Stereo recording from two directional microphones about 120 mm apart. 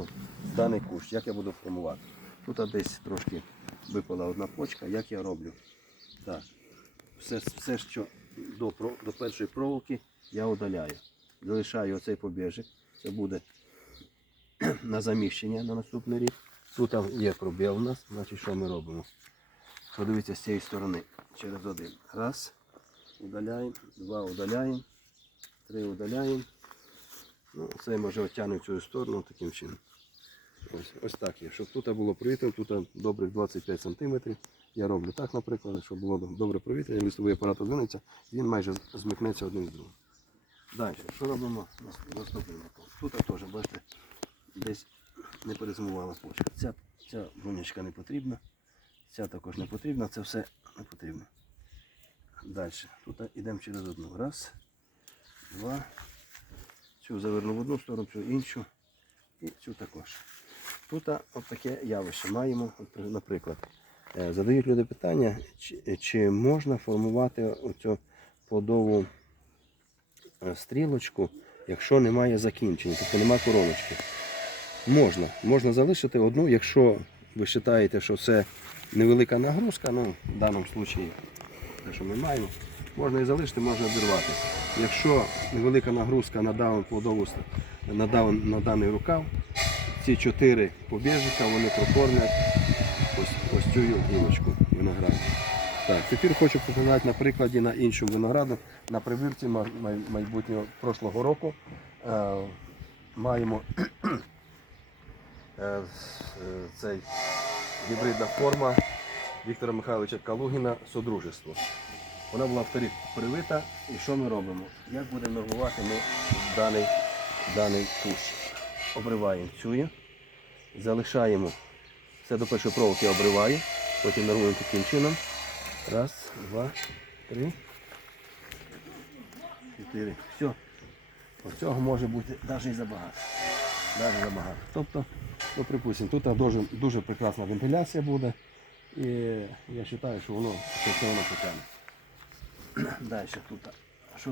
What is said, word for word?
Даний кущ, як я буду формувати. Тут десь трошки випала одна почка, як я роблю. Так. Все, все що до, до першої проволоки, я удаляю. Залишаю оцей побіжик, це буде на заміщення на наступний рік. Тут є пробіл у нас, значить що ми робимо? Подивіться з цієї сторони, через один. Раз, удаляємо, два удаляємо, три удаляємо. Ну, це може оттягнути в цю сторону таким чином. Ось, ось так є, щоб тут було провітря, тут добрих двадцять п'ять сантиметрів. Я роблю так, наприклад, щоб було добре провітря, листовий апарат одвинеться, він майже змикнеться один з другим. Далі, що робимо наступним роком? Тут теж, бачите, десь не перезимувала почка. Ця, ця брунячка не потрібна, ця також не потрібна, це все не потрібно. Далі, тут йдемо через одну. Раз, два, цю заверну в одну сторону, цю іншу і цю також. Тут от таке явище маємо, от, наприклад, задають люди питання, чи, чи можна формувати оцю плодову стрілочку, якщо немає закінчення, тобто немає короночки. Можна. Можна залишити одну, якщо ви вважаєте, що це невелика нагрузка, ну, в даному випадку, те, що ми маємо, можна і залишити, можна обірвати. Якщо невелика нагрузка на дану плодову, на, дан, на даний рукав, ці чотири побіжника, вони проформлять ось, ось цю гілочку винограду. Так, тепер хочу показати на прикладі на іншому винограду. На прививці майбутнього прошлого року е, маємо е, цей гібридна форма Віктора Михайловича Калугіна «Содружество». Вона була вторік привита. І що ми робимо? Як будемо нормувати ми даний, даний кущ? Обриваємо цю, залишаємо, все до першої проволоки я обриваю, потім нормуємо таким чином. Раз, два, три, чотири. Все. Ось цього може бути навіть і забагато. Навіть забагато. Тобто, ну, припустимо, тут дуже, дуже прекрасна вентиляція буде. І я вважаю, що воно, що воно потягне. Далі тут.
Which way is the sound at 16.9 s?
40° left (ahead or behind).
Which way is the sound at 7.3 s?
40° left (ahead or behind).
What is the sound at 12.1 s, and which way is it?
Speech, 10° left (ahead or behind).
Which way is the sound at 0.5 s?
30° left (ahead or behind).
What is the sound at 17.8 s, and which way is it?
Speech, 25° left (ahead or behind).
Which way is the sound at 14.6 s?
15° left (ahead or behind).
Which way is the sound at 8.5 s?
10° left (ahead or behind).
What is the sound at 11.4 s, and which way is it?
Speech, 30° left (ahead or behind).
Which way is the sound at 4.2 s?
25° left (ahead or behind).